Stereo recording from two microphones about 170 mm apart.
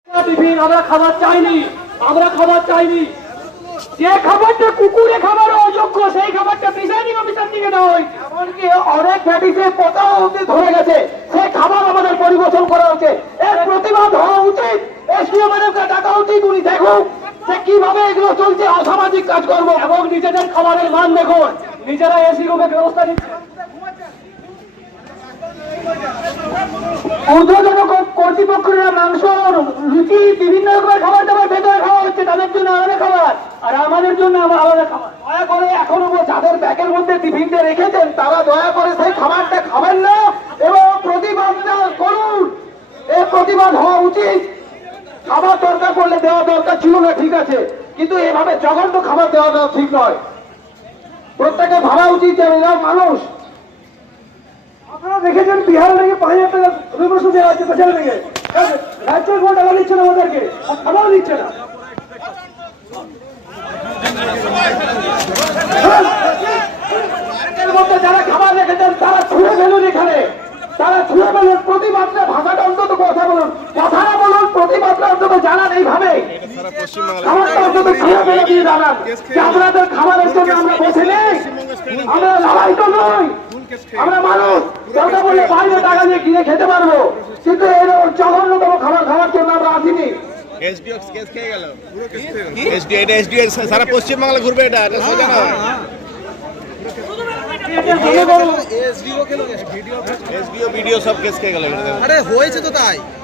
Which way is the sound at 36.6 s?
15° left (ahead or behind).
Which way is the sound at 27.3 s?
20° left (ahead or behind).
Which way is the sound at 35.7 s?
35° left (ahead or behind).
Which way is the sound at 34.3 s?
30° left (ahead or behind).